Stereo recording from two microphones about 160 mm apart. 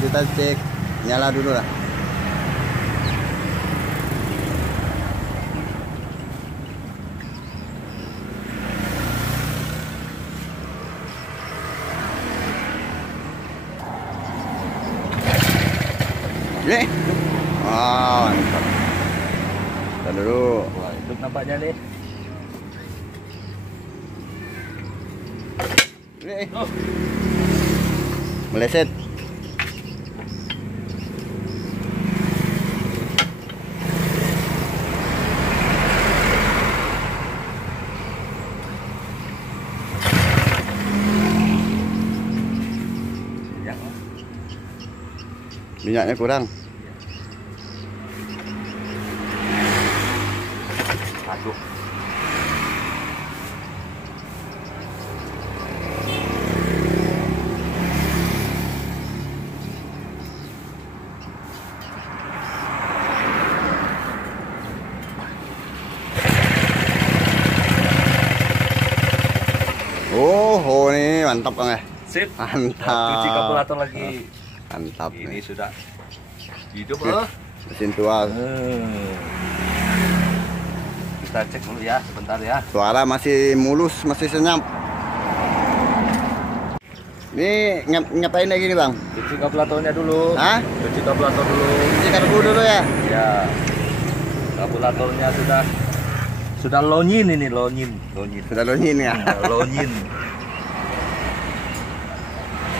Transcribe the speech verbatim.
Kita cek nyala dulu lah. Ye. Ah, mantap. Kita dulu. Wah, itu nampaknya deh. Ye. Oh. Meleset. Minyaknya kurang. Aduh. Oh, oh ini mantap Kang ya. Sip. Mantap. Cuci karburator lagi. Mantap. Ini nih. Sudah hidup loh. Mesin tua. Hmm. Kita cek dulu ya sebentar ya. Suara masih mulus, masih senyap. Ini ngapain lagi nih Bang? Cuci karburatornya dulu. Hah? Cuci karburator dulu. Cuci karburator dulu ya? Ya. Karburatornya sudah sudah lonyin ini, lonyin, lonyin. Sudah lonyin ya? Lonyin.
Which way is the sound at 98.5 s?
5° left (ahead or behind).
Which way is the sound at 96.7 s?
20° left (ahead or behind).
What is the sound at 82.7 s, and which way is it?
Speech, 5° right (ahead or behind).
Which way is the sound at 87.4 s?
Centre (ahead or behind).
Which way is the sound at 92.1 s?
Centre (ahead or behind).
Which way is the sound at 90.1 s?
5° left (ahead or behind).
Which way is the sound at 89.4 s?
20° left (ahead or behind).